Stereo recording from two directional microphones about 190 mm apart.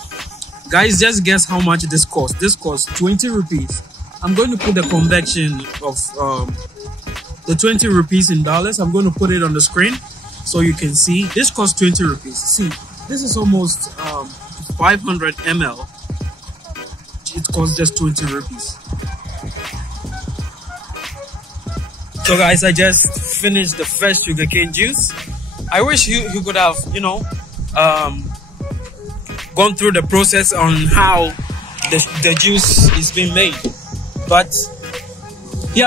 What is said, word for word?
Guys, just guess how much this costs. This costs twenty rupees. I'm going to put the conversion of um, the twenty rupees in dollars. I'm going to put it on the screen so you can see. This costs twenty rupees. See, this is almost um, five hundred milliliters. It costs just twenty rupees. So guys, I just finished the fresh sugarcane juice. I wish you, you could have, you know, um, gone through the process on how the, the juice is being made. But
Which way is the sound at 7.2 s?
Centre (ahead or behind).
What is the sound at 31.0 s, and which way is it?
Speech, 20° right (ahead or behind).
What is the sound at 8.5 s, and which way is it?
Speech, 15° right (ahead or behind).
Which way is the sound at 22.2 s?
Centre (ahead or behind).